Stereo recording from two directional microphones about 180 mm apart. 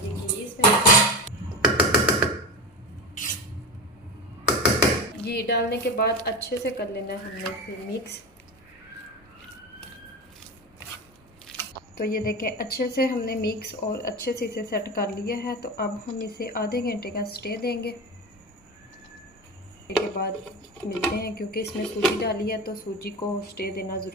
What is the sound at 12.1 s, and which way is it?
A woman's voice, 55° left (ahead or behind).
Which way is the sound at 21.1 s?
60° left (ahead or behind).